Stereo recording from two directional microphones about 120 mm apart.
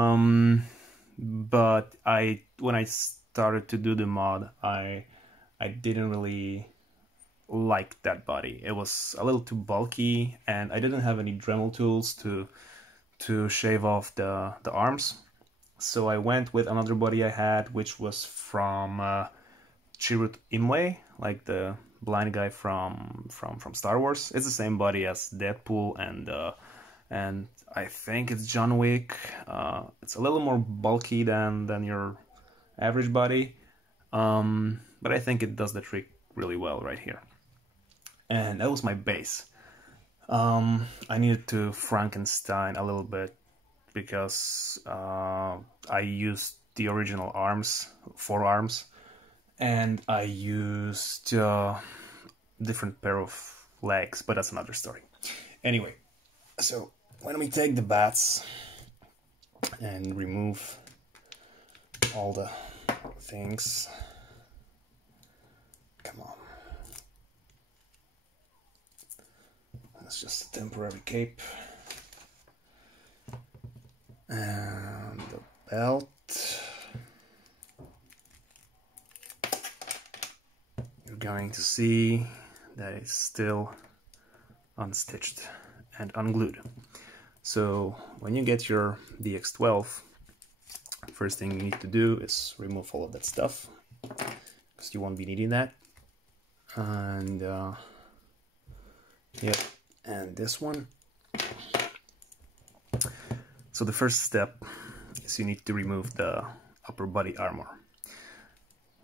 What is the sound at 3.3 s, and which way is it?
Speech, 15° right (ahead or behind).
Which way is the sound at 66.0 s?
25° right (ahead or behind).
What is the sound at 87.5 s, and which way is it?
Speech, 25° right (ahead or behind).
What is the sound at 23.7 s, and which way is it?
Speech, 20° right (ahead or behind).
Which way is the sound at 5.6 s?
45° right (ahead or behind).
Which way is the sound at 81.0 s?
30° right (ahead or behind).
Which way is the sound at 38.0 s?
45° right (ahead or behind).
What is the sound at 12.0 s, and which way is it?
Speech, 20° right (ahead or behind).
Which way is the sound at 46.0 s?
15° right (ahead or behind).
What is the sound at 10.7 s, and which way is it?
Speech, 35° right (ahead or behind).